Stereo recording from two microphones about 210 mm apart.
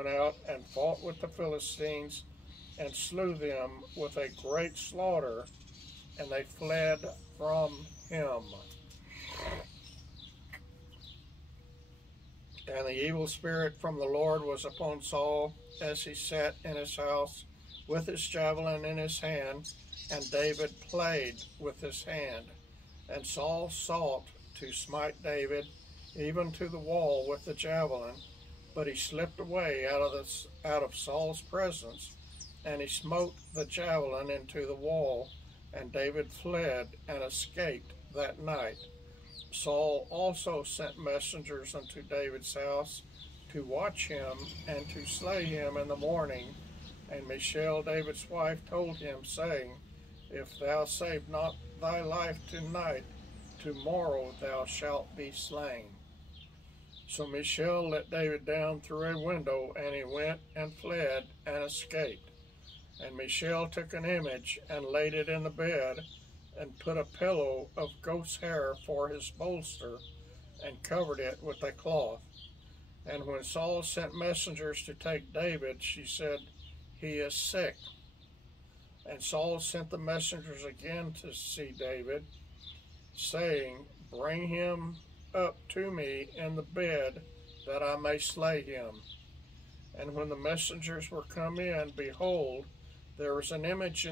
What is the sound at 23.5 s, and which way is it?
Speech, 10° right (ahead or behind).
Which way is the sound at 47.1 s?
10° right (ahead or behind).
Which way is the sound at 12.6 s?
5° right (ahead or behind).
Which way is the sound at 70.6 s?
5° right (ahead or behind).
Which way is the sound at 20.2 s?
5° right (ahead or behind).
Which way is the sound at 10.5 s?
10° right (ahead or behind).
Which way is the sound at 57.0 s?
10° right (ahead or behind).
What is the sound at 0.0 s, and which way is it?
Speech, 5° right (ahead or behind).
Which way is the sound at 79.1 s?
10° right (ahead or behind).